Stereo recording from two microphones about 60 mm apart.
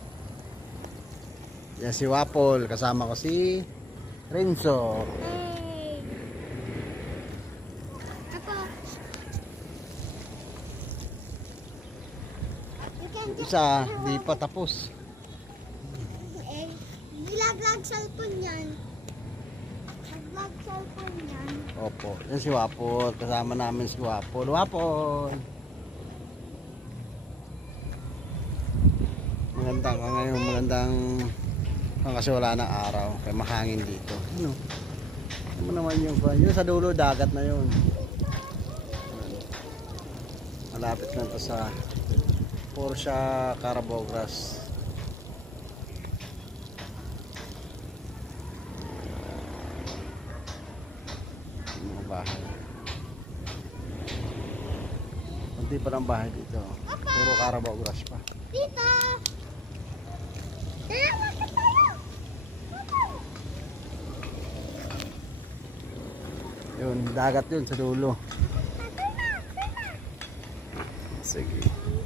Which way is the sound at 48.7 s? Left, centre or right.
Centre.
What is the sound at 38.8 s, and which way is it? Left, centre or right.
Music, centre.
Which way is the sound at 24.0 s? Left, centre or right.
Centre.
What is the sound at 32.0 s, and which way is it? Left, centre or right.
A man's voice, centre.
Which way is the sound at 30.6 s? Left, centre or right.
Left.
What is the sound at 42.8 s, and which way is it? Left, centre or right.
Speech, centre.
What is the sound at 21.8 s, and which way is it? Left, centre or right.
Speech, left.